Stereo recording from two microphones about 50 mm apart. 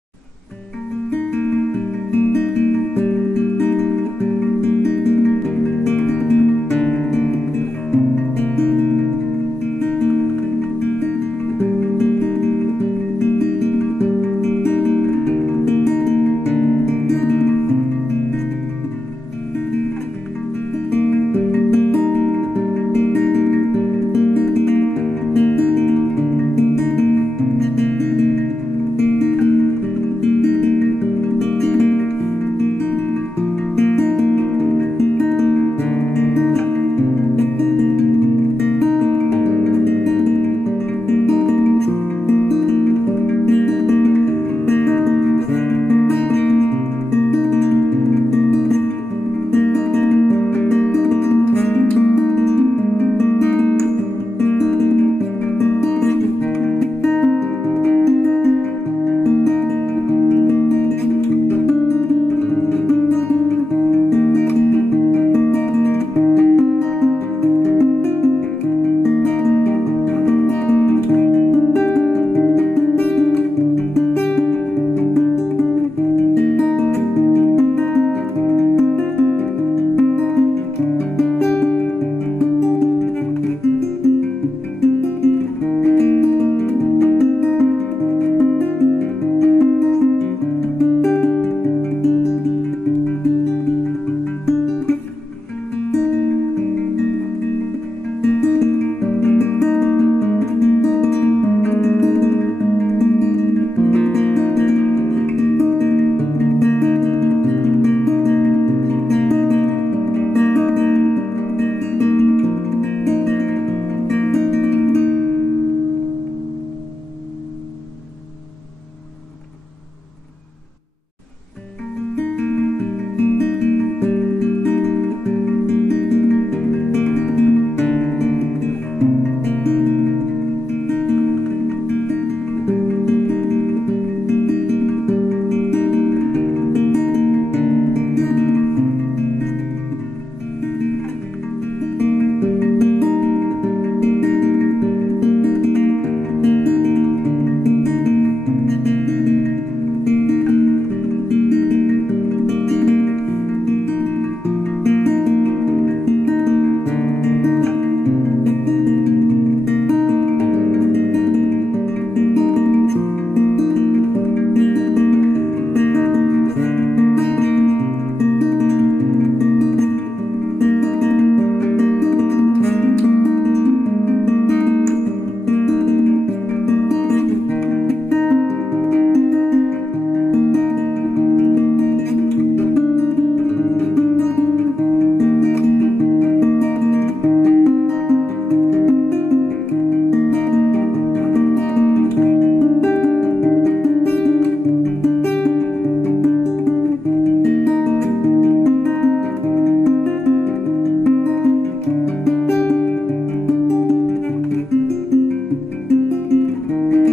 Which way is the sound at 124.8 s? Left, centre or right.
Left.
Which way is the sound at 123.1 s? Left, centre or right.
Left.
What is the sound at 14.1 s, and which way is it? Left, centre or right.
Music, centre.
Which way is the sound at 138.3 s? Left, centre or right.
Left.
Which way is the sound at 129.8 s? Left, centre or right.
Left.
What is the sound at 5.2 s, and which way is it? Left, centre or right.
Music, left.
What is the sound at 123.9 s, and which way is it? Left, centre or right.
Music, left.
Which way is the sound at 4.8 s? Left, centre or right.
Left.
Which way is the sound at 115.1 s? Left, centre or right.
Left.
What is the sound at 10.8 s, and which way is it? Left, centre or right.
Music, left.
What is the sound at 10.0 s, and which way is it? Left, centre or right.
Music, left.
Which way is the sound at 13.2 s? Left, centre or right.
Left.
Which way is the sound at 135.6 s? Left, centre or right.
Left.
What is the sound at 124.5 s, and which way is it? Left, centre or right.
Music, left.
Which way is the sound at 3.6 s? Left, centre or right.
Left.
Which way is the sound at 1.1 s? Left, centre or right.
Left.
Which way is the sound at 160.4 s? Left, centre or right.
Left.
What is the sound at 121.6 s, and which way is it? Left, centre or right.
Music, centre.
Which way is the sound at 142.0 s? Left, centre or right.
Left.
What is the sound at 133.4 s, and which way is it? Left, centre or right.
Music, left.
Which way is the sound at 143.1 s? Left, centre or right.
Left.